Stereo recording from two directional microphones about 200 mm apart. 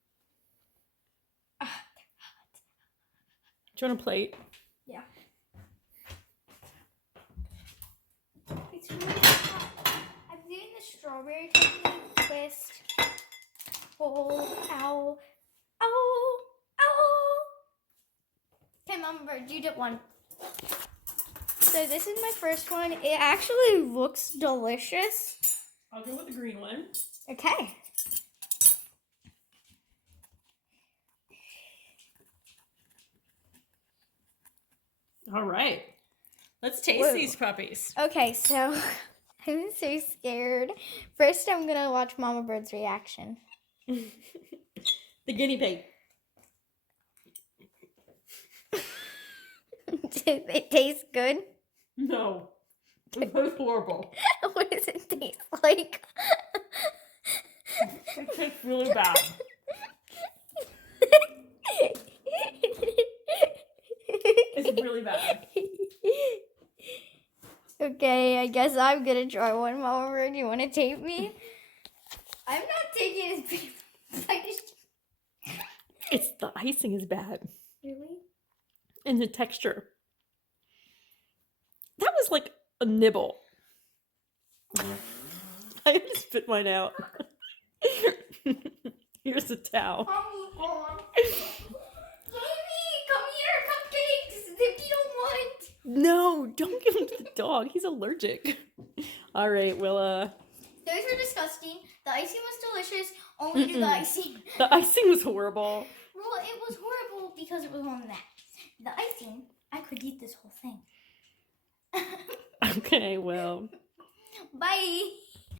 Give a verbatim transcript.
Do you want a plate? Yeah. It's really hot. I'm doing the strawberry technique. Twist. Hold. Ow. Ow. Ow. Okay, Mama Bird, you did one. So this is my first one. It actually looks delicious. I'll go with the green one. Okay. All right. Let's taste Whoa. these puppies. Okay, so I'm so scared. First, I'm going to watch Mama Bird's reaction. The guinea pig. Do they taste good? No. It tastes horrible. What does it taste like? It tastes really bad. It's really bad. Okay, I guess I'm gonna try one. Mama Bird, you wanna tape me? I'm not taking his big. It's the icing is bad. Really? And the texture. That was like a nibble. I have to spit mine out. Here's a towel. Mommy, on. Jamie, come here, cupcakes. If you don't want. No, don't give them to the dog. He's allergic. All right, well, uh. Those were disgusting. The icing was delicious. Only do the icing. The icing was horrible. Well, it was horrible because it was on that. The icing, I could eat this whole thing. Okay, well. Bye.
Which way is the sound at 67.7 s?
Centre (ahead or behind).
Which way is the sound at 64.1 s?
10° left (ahead or behind).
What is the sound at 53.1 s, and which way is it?
Speech, 5° left (ahead or behind).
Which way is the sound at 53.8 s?
Centre (ahead or behind).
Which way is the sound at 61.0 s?
5° left (ahead or behind).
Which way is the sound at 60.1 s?
20° left (ahead or behind).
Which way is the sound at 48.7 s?
Centre (ahead or behind).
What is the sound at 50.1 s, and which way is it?
A woman's voice, 5° left (ahead or behind).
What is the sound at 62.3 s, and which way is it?
Giggle, 10° left (ahead or behind).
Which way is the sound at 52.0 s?
25° left (ahead or behind).